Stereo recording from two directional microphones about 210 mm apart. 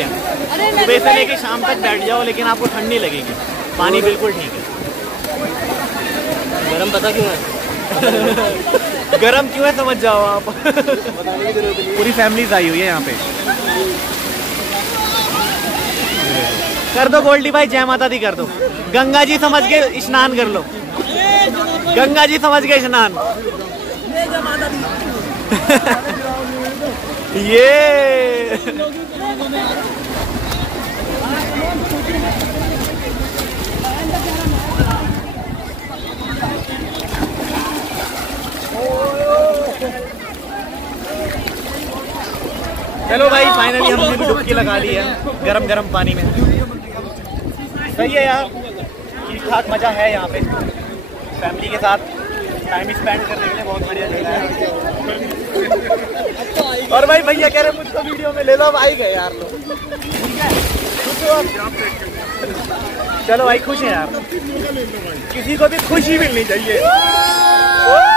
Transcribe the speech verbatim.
सुबह से लेके शाम तक बैठ जाओ लेकिन आपको ठंड नहीं लगेगी। पानी बिल्कुल ठीक है। गरम पता क्यों है? गरम क्यों है समझ जाओ आप। पूरी फैमिलीज आई हुई है यहाँ पे। कर दो गोल्डी भाई, जय माता दी कर दो। गंगा जी समझ के स्नान कर लो। गंगा जी समझ के स्नान। ये चलो भाई फाइनली हमने भी डुबकी लगा ली है गरम गरम पानी में। सही है यार, ठीक ठाक मजा है यहाँ पे। फैमिली के साथ टाइम स्पेंड करने के लिए बहुत बढ़िया जगह है। और भाई भैया कह रहे मुझको वीडियो में ले लो, अब आई गए यार लोग। ठीक है चलो भाई, खुश है यार, किसी को भी खुशी मिलनी चाहिए।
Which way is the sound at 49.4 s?
Centre (ahead or behind).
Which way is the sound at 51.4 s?
Centre (ahead or behind).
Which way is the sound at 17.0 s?
Centre (ahead or behind).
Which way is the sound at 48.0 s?
Centre (ahead or behind).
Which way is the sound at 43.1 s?
5° left (ahead or behind).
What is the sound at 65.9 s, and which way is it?
Speech, 5° left (ahead or behind).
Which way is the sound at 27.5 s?
Centre (ahead or behind).